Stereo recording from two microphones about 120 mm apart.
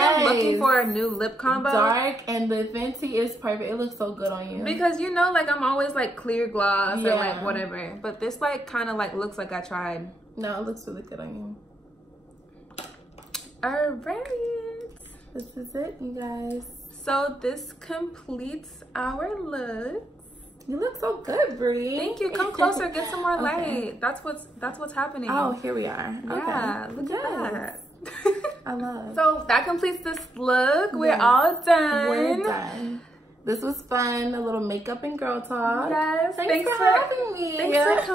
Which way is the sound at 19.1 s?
5° left (ahead or behind).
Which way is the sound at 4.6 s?
5° left (ahead or behind).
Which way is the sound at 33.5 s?
25° right (ahead or behind).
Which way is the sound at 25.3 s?
30° right (ahead or behind).